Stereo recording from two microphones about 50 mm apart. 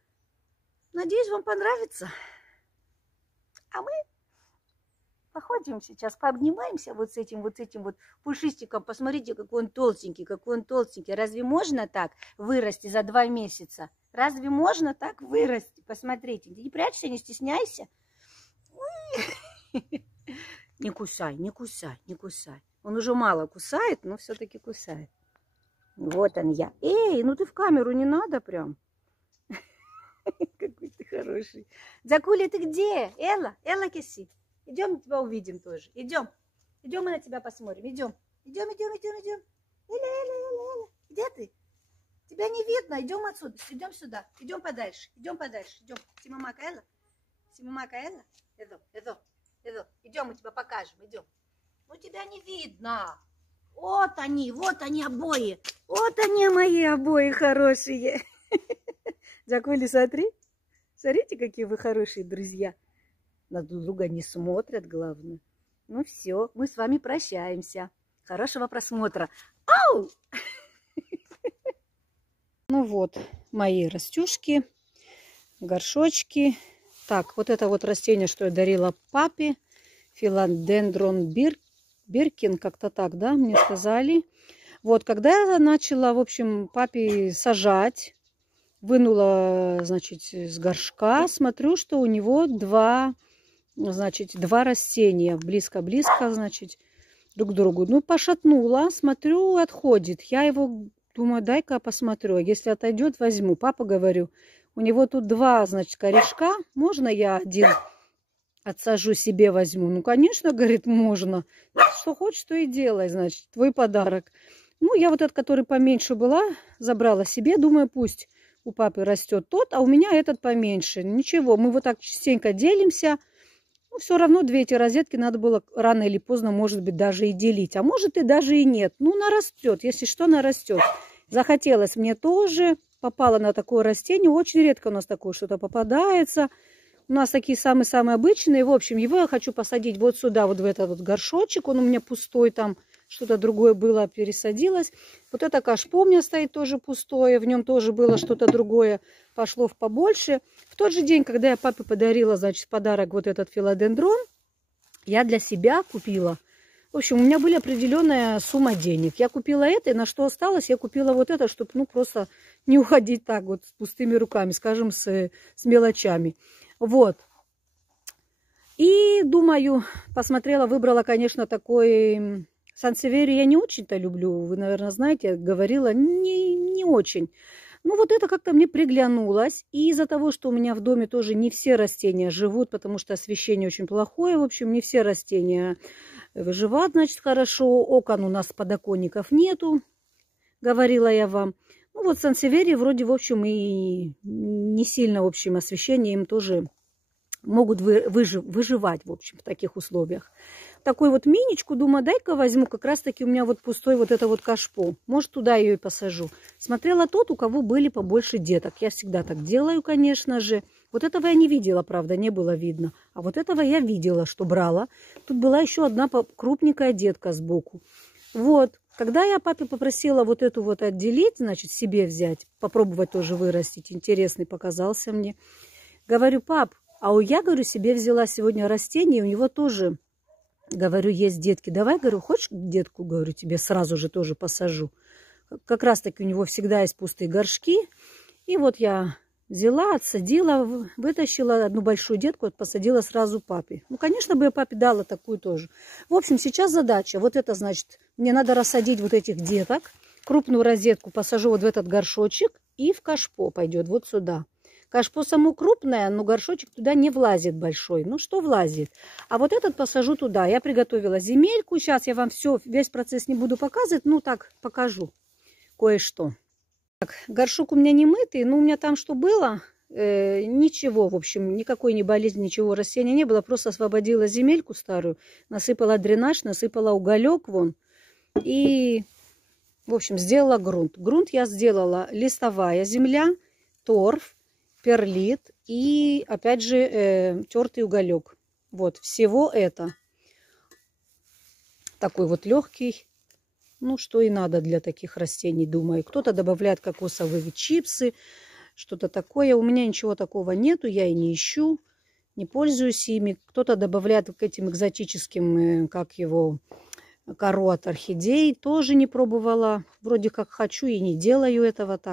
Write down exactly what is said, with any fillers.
Надеюсь, вам понравится. А мы походим сейчас, пообнимаемся вот с этим вот этим вот пушистиком. Посмотрите, какой он толстенький, какой он толстенький. Разве можно так вырасти за два месяца? Разве можно так вырасти? Посмотрите. Не прячься, не стесняйся. Не кусай, не кусай, не кусай. Он уже мало кусает, но все-таки кусает. Вот он я. Эй, ну ты в камеру не надо прям. Какой ты хороший. Дзакуля, ты где? Элла, Элла Киси. Идем, мы тебя увидим тоже. Идем. Идем, мы на тебя посмотрим. Идем. Идем, идем, идем, идем. Элла, Элла, Элла, Элла. Где ты? Тебя не видно. Идем отсюда. Идем сюда. Идем подальше. Идем подальше. Идем. Симамака Элла. Симамака Элла. Идем, идем, идем. Идем, мы тебя покажем. Идем. Ну тебя не видно. Вот они, вот они обои. Вот они мои обои хорошие. Дзакули, смотри. Смотрите, какие вы хорошие друзья. На друг друга не смотрят, главное. Ну все, мы с вами прощаемся. Хорошего просмотра. Ау! Ну вот, мои растюшки, горшочки. Так, вот это вот растение, что я дарила папе. Филодендрон бир, Биркин, как-то так, да, мне сказали. Вот, когда я начала, в общем, папе сажать, вынула, значит, с горшка, смотрю, что у него два, значит, два растения близко-близко, значит, друг к другу. Ну, пошатнула, смотрю, отходит. Я его, думаю, дай-ка посмотрю. Если отойдет, возьму. Папа, говорю, у него тут два, значит, корешка. Можно я один отсажу, себе возьму? Ну, конечно, говорит, можно. Что хочешь, то и делай, значит, твой подарок. Ну, я вот этот, который поменьше была, забрала себе. Думаю, пусть у папы растет тот, а у меня этот поменьше. Ничего, мы вот так частенько делимся. Ну, все равно две эти розетки надо было рано или поздно, может быть, даже и делить. А может и даже и нет. Ну, нарастет, если что, нарастет. Захотелось мне тоже. Попала на такое растение. Очень редко у нас такое что-то попадается. У нас такие самые-самые обычные. В общем, его я хочу посадить вот сюда, вот в этот вот горшочек. Он у меня пустой, там что-то другое было, пересадилось. Вот это кашпо у меня стоит тоже пустое. В нем тоже было что-то другое. Пошло в побольше. В тот же день, когда я папе подарила, значит, подарок вот этот филодендрон, я для себя купила. В общем, у меня были определенная сумма денег. Я купила это, и на что осталось, я купила вот это, чтобы, ну, просто не уходить так вот с пустыми руками, скажем, с, с мелочами. Вот. И думаю, посмотрела, выбрала, конечно, такой Сансевери. Я не очень-то люблю, вы, наверное, знаете, я говорила, не, не очень. Ну, вот это как-то мне приглянулось. И из-за того, что у меня в доме тоже не все растения живут, потому что освещение очень плохое, в общем, не все растения выживают, значит, хорошо. Окон у нас, подоконников нету, говорила я вам. Ну, вот Сансевери вроде, в общем, и не сильно, в общем, освещение им тоже могут вы, выжив, выживать, в общем, в таких условиях. Такой вот миничку, думаю, дай-ка возьму, как раз-таки у меня вот пустой вот это вот кашпо. Может, туда ее и посажу. Смотрела тот, у кого были побольше деток. Я всегда так делаю, конечно же. Вот этого я не видела, правда, не было видно. А вот этого я видела, что брала. Тут была еще одна крупненькая детка сбоку. Вот. Когда я папе попросила вот эту вот отделить, значит, себе взять, попробовать тоже вырастить, интересный показался мне. Говорю, пап, а я, говорю, себе взяла сегодня растение, у него тоже, говорю, есть детки. Давай, говорю, хочешь детку, говорю, тебе сразу же тоже посажу. Как раз-таки у него всегда есть пустые горшки. И вот я взяла, отсадила, вытащила одну большую детку, посадила сразу папе. Ну, конечно, бы я папе дала такую тоже. В общем, сейчас задача. Вот это, значит, мне надо рассадить вот этих деток. Крупную розетку посажу вот в этот горшочек и в кашпо пойдет вот сюда. Кашпо само крупное, но горшочек туда не влазит большой. Ну, что влазит? А вот этот посажу туда. Я приготовила земельку. Сейчас я вам все, весь процесс не буду показывать. Ну, так, покажу кое-что. Так, горшок у меня не мытый. Но у меня там что было? Э, ничего, в общем, никакой не болезни, ничего, растения не было. Просто освободила земельку старую. Насыпала дренаж, насыпала уголек вон. И, в общем, сделала грунт. Грунт я сделала листовая земля, торф, перлит и, опять же, э, тертый уголек. Вот, всего это. Такой вот легкий. Ну, что и надо для таких растений, думаю. Кто-то добавляет кокосовые чипсы, что-то такое. У меня ничего такого нету, я и не ищу, не пользуюсь ими. Кто-то добавляет к этим экзотическим, как его, кору от орхидей. Тоже не пробовала. Вроде как хочу и не делаю этого так.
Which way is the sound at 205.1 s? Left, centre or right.
Right.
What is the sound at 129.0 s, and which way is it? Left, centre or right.
Speech, right.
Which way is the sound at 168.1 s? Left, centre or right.
Right.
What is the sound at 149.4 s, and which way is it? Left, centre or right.
Speech, right.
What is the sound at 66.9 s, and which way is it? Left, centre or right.
Speech, left.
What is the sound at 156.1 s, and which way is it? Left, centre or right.
Speech, right.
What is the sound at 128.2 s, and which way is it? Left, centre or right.
Speech, right.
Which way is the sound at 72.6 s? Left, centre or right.
Centre.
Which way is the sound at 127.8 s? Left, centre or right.
Right.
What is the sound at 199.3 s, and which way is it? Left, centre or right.
A woman's voice, right.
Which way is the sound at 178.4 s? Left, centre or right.
Right.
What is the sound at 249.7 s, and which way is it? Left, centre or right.
Speech, right.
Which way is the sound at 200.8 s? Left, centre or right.
Right.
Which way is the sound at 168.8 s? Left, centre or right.
Right.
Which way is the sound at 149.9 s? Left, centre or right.
Right.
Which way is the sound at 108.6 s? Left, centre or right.
Right.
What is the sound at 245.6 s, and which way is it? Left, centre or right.
Speech, right.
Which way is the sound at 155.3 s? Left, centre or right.
Right.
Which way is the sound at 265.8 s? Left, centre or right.
Right.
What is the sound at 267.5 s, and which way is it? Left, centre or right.
Speech, centre.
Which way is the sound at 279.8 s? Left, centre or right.
Centre.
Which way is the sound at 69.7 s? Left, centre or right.
Left.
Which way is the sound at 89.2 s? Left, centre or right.
Centre.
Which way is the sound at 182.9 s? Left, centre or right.
Centre.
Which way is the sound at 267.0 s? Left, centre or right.
Centre.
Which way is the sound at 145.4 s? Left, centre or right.
Centre.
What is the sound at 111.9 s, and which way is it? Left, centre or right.
Speech, right.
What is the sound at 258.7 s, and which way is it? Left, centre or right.
Speech, right.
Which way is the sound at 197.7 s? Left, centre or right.
Right.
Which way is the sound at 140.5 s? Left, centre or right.
Centre.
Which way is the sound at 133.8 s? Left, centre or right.
Right.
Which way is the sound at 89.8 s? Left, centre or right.
Right.